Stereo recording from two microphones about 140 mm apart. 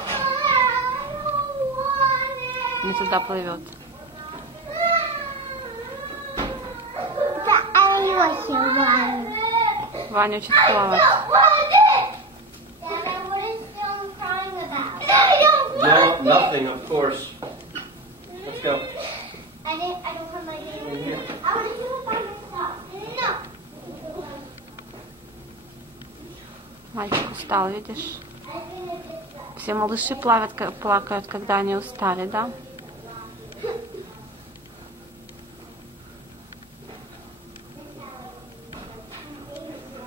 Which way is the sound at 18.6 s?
35° right (ahead or behind).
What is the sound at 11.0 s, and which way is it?
Children playing, 35° right (ahead or behind).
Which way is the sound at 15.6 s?
25° right (ahead or behind).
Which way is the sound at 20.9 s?
40° right (ahead or behind).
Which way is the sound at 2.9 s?
15° right (ahead or behind).